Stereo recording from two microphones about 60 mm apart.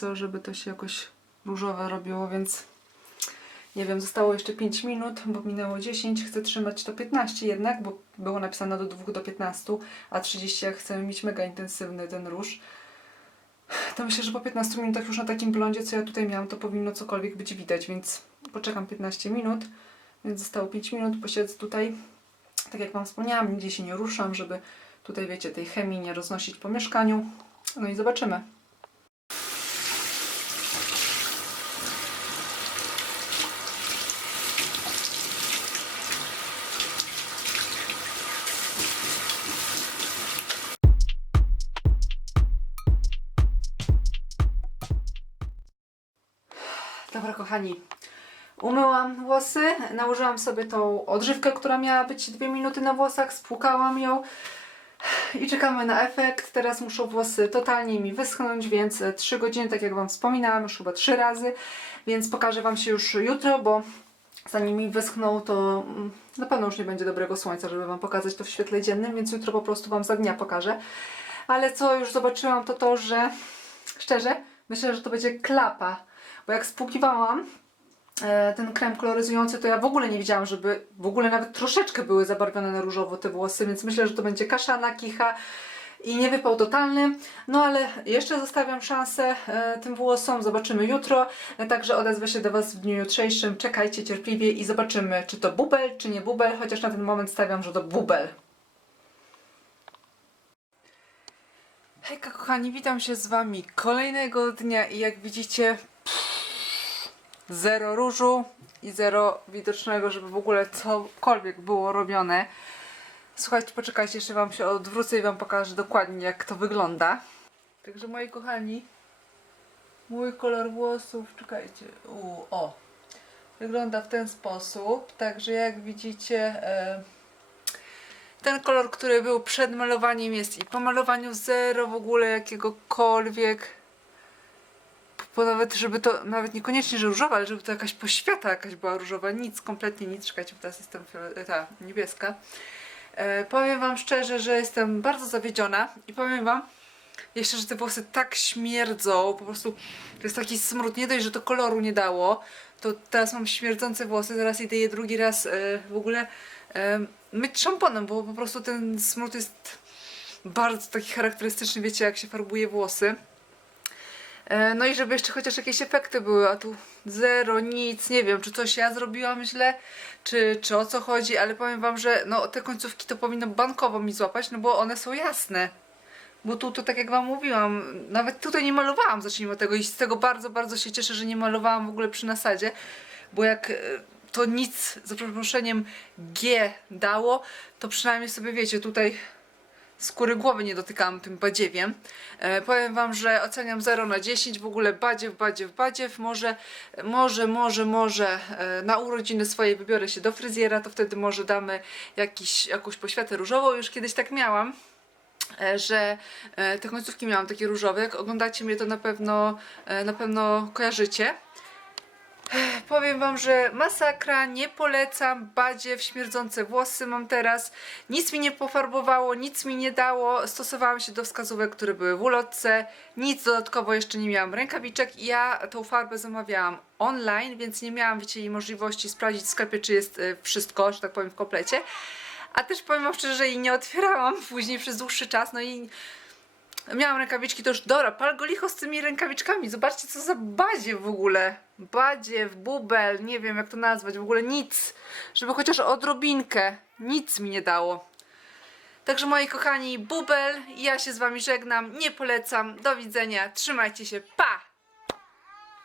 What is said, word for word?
to, żeby to się jakoś różowe robiło, więc nie wiem, zostało jeszcze pięć minut, bo minęło dziesięć, chcę trzymać to piętnaście jednak, bo było napisane do dwóch do piętnastu, a trzydzieści jak chcemy mieć mega intensywny ten róż. To myślę, że po piętnastu minutach już na takim blondzie, co ja tutaj miałam, to powinno cokolwiek być widać, więc poczekam piętnaście minut, więc zostało pięć minut, posiedzę tutaj, tak jak Wam wspomniałam, nigdzie się nie ruszam, żeby tutaj, wiecie, tej chemii nie roznosić po mieszkaniu, no i zobaczymy. Dobra, kochani, umyłam włosy, nałożyłam sobie tą odżywkę, która miała być dwie minuty na włosach, spłukałam ją i czekamy na efekt. Teraz muszą włosy totalnie mi wyschnąć, więc trzy godziny, tak jak Wam wspominałam, już chyba trzy razy, więc pokażę Wam się już jutro, bo zanim mi wyschną, to na pewno już nie będzie dobrego słońca, żeby Wam pokazać to w świetle dziennym, więc jutro po prostu Wam za dnia pokażę. Ale co już zobaczyłam, to to, że szczerze, myślę, że to będzie klapa. Bo jak spłukiwałam e, ten krem koloryzujący, to ja w ogóle nie widziałam, żeby w ogóle nawet troszeczkę były zabarwione na różowo te włosy, więc myślę, że to będzie kaszana, kicha i nie wypał totalny. No ale jeszcze zostawiam szansę e, tym włosom, zobaczymy jutro, e, także odezwę się do Was w dniu jutrzejszym, czekajcie cierpliwie i zobaczymy, czy to bubel, czy nie bubel, chociaż na ten moment stawiam, że to bubel. Hejka kochani, witam się z Wami kolejnego dnia i jak widzicie, zero różu i zero widocznego, żeby w ogóle cokolwiek było robione. Słuchajcie, poczekajcie, jeszcze Wam się odwrócę i Wam pokażę dokładnie, jak to wygląda. Także moi kochani, mój kolor włosów, czekajcie, u, o, wygląda w ten sposób. Także jak widzicie, e, ten kolor, który był przed malowaniem, jest i po malowaniu zero w ogóle jakiegokolwiek, bo nawet, żeby to, nawet niekoniecznie, że różowa, ale żeby to jakaś poświata jakaś była różowa, nic, kompletnie nic. Czekajcie, bo teraz jestem ta niebieska. E, powiem Wam szczerze, że jestem bardzo zawiedziona i powiem Wam jeszcze, że te włosy tak śmierdzą, po prostu to jest taki smród, nie dość, że to koloru nie dało, to teraz mam śmierdzące włosy, zaraz idę je drugi raz e, w ogóle e, myć szamponem, bo po prostu ten smród jest bardzo taki charakterystyczny, wiecie, jak się farbuje włosy. No i żeby jeszcze chociaż jakieś efekty były, a tu zero, nic, nie wiem, czy coś ja zrobiłam źle, czy, czy o co chodzi, ale powiem Wam, że no, te końcówki to powinno bankowo mi złapać, no bo one są jasne. Bo tu, to tak jak Wam mówiłam, nawet tutaj nie malowałam, zacznijmy od tego i z tego bardzo, bardzo się cieszę, że nie malowałam w ogóle przy nasadzie, bo jak to nic, za przeproszeniem, G dało, to przynajmniej sobie wiecie, tutaj skóry głowy nie dotykałam tym badziewiem. E, powiem Wam, że oceniam zero na dziesięć, w ogóle badziew, badziew, badziew. Może, może, może, może e, na urodziny swoje wybiorę się do fryzjera, to wtedy może damy jakiś, jakąś poświatę różową. Już kiedyś tak miałam, e, że e, te końcówki miałam takie różowe. Jak oglądacie mnie, to na pewno, e, na pewno kojarzycie. Powiem Wam, że masakra, nie polecam, badziew, śmierdzące włosy mam teraz, nic mi nie pofarbowało, nic mi nie dało, stosowałam się do wskazówek, które były w ulotce, nic dodatkowo jeszcze nie miałam rękawiczek i ja tą farbę zamawiałam online, więc nie miałam, wiecie, jej możliwości sprawdzić w sklepie, czy jest wszystko, że tak powiem, w komplecie, a też powiem Wam szczerze, że jej nie otwierałam później przez dłuższy czas, no i miałam rękawiczki, to już dobra, pal go licho z tymi rękawiczkami, zobaczcie co za badziew w ogóle, badziew, bubel, nie wiem jak to nazwać, w ogóle nic, żeby chociaż odrobinkę, nic mi nie dało. Także moi kochani, bubel, ja się z Wami żegnam, nie polecam, do widzenia, trzymajcie się, pa!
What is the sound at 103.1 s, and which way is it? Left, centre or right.
Speech, left.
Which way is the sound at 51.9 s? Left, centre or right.
Left.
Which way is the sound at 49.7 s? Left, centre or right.
Left.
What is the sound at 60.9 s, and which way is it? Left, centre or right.
Speech, left.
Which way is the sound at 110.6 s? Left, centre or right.
Centre.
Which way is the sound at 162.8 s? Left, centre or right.
Centre.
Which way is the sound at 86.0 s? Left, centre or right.
Left.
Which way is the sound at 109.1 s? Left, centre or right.
Left.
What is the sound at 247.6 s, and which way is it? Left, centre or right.
Speech, centre.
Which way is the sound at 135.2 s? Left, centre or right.
Centre.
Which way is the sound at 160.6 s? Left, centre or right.
Centre.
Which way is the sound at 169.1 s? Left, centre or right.
Centre.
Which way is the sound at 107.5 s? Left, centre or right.
Left.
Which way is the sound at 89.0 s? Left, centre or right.
Left.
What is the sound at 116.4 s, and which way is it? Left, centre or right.
Speech, left.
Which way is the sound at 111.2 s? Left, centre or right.
Left.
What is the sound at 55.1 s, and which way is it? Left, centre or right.
Speech, left.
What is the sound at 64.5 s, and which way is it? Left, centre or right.
Speech, left.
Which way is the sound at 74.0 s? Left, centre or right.
Left.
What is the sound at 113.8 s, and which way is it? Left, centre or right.
Speech, left.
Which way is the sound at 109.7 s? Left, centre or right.
Left.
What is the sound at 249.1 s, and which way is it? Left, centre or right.
A woman's voice, centre.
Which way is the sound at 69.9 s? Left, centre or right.
Left.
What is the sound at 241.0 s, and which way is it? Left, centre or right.
Speech, centre.